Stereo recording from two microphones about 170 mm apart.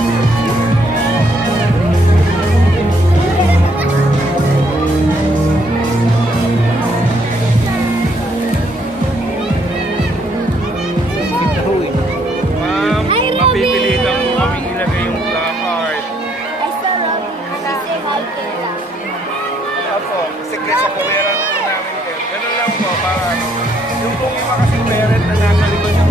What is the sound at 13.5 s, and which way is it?
Music, centre (ahead or behind).